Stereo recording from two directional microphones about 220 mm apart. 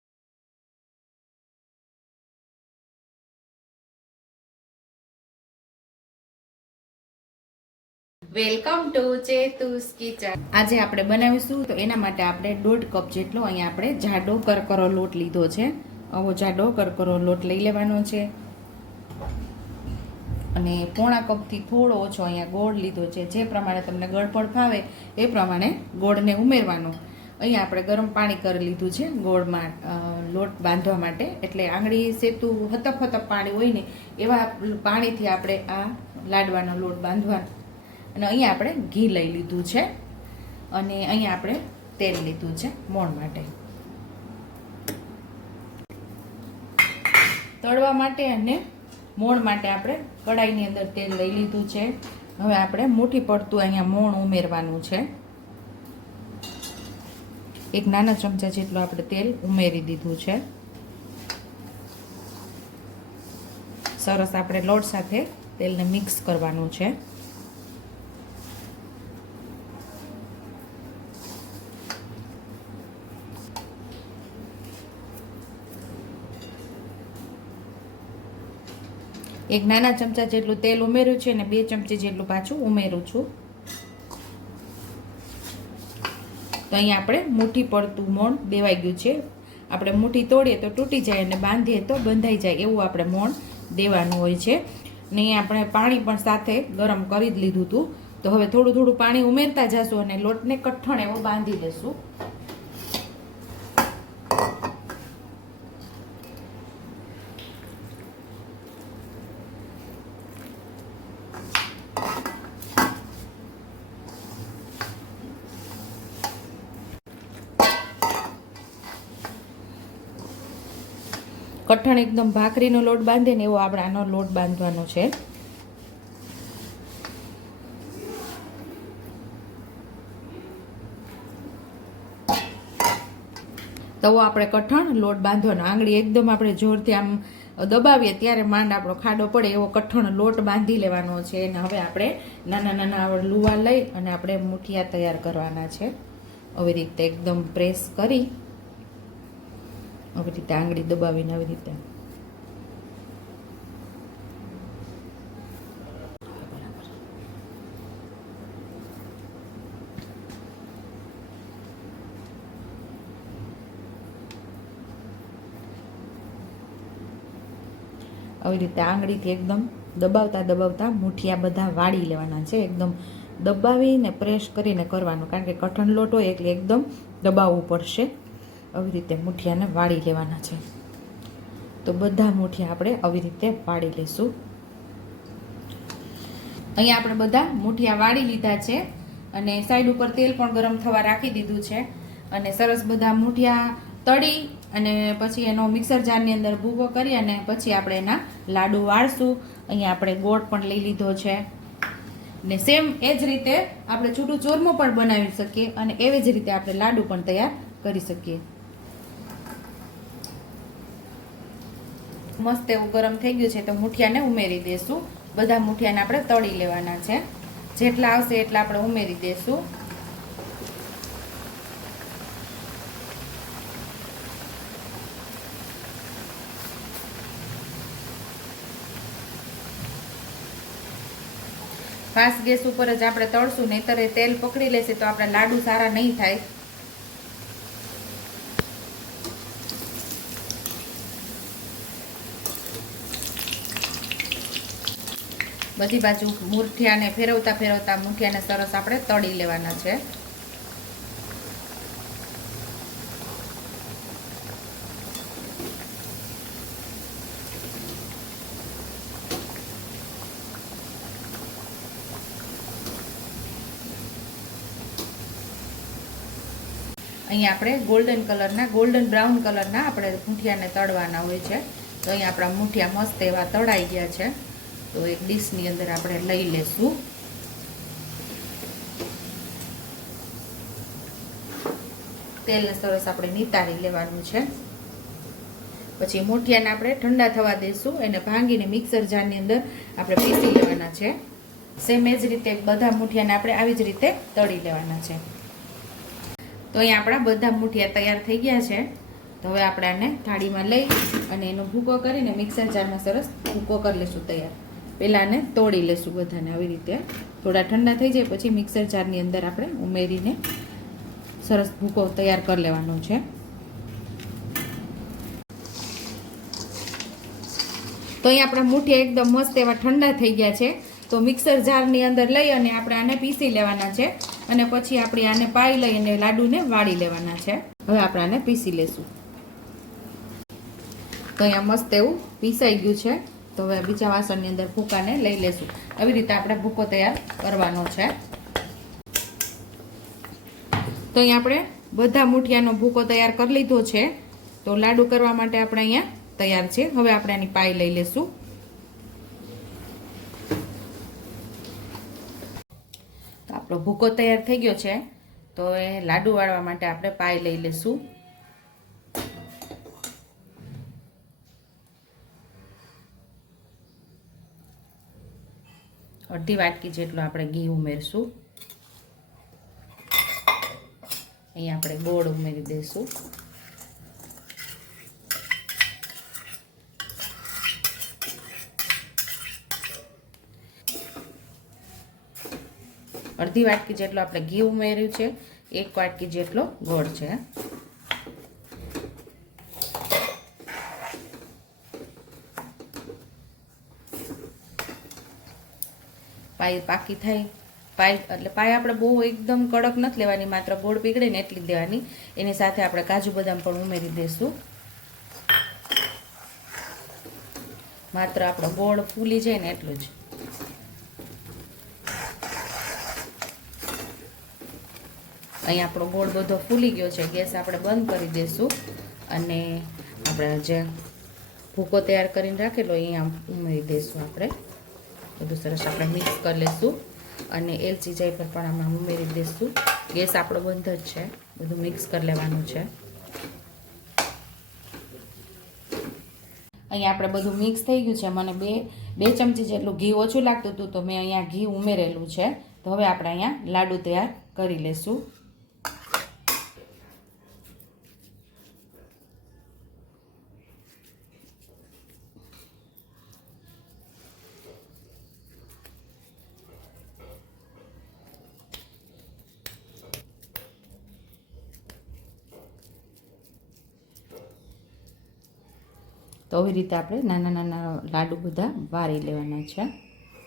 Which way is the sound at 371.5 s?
45° left (ahead or behind).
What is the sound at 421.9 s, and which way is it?
Speech, 45° left (ahead or behind).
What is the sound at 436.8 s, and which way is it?
A woman's voice, 25° left (ahead or behind).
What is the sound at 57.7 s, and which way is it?
A woman's voice, 40° left (ahead or behind).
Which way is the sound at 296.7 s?
40° left (ahead or behind).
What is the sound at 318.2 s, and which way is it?
A woman's voice, 35° left (ahead or behind).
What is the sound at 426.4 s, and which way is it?
Speech, 45° left (ahead or behind).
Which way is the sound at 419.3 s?
45° left (ahead or behind).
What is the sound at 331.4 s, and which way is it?
A woman's voice, 35° left (ahead or behind).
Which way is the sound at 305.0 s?
40° left (ahead or behind).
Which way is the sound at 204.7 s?
40° left (ahead or behind).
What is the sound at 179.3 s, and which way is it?
A woman's voice, 30° left (ahead or behind).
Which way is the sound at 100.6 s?
30° left (ahead or behind).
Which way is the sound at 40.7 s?
45° left (ahead or behind).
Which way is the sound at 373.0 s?
40° left (ahead or behind).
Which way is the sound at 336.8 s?
45° left (ahead or behind).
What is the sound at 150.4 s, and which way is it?
A woman's voice, 35° left (ahead or behind).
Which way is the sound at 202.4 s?
40° left (ahead or behind).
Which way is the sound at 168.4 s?
30° left (ahead or behind).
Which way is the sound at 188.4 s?
35° left (ahead or behind).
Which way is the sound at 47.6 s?
35° left (ahead or behind).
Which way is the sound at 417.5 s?
45° left (ahead or behind).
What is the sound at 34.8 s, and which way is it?
A woman's voice, 45° left (ahead or behind).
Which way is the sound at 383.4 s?
40° left (ahead or behind).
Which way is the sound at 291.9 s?
45° left (ahead or behind).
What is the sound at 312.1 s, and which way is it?
A woman's voice, 35° left (ahead or behind).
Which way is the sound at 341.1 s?
40° left (ahead or behind).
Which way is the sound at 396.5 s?
40° left (ahead or behind).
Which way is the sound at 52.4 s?
35° left (ahead or behind).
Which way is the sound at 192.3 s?
45° left (ahead or behind).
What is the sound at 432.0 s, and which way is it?
Speech, 45° left (ahead or behind).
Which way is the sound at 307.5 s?
40° left (ahead or behind).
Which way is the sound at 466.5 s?
25° left (ahead or behind).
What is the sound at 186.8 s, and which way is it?
A woman's voice, 40° left (ahead or behind).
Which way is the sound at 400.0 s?
40° left (ahead or behind).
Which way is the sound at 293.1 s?
40° left (ahead or behind).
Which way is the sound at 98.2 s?
40° left (ahead or behind).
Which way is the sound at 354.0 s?
45° left (ahead or behind).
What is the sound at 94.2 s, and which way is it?
Speech, 40° left (ahead or behind).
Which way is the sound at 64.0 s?
40° left (ahead or behind).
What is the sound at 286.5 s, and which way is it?
A woman's voice, 45° left (ahead or behind).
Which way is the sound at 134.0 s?
40° left (ahead or behind).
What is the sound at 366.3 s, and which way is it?
A woman's voice, 45° left (ahead or behind).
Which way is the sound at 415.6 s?
45° left (ahead or behind).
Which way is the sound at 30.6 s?
45° left (ahead or behind).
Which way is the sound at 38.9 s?
40° left (ahead or behind).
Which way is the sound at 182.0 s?
30° left (ahead or behind).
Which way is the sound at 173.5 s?
30° left (ahead or behind).